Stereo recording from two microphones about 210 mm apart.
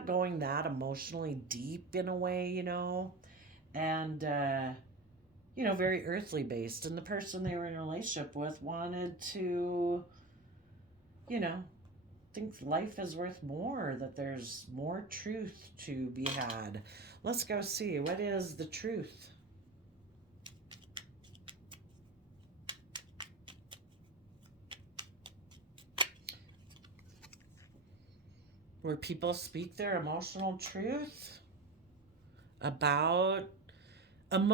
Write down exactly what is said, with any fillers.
going that emotionally deep in a way, you know, and, uh, you know, very earthly based. And the person they were in a relationship with wanted to, you know, think life is worth more, that there's more truth to be had. Let's go see. What is the truth? Where people speak their emotional truth about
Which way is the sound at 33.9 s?
50° right (ahead or behind).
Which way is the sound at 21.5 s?
25° right (ahead or behind).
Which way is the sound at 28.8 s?
50° right (ahead or behind).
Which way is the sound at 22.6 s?
25° right (ahead or behind).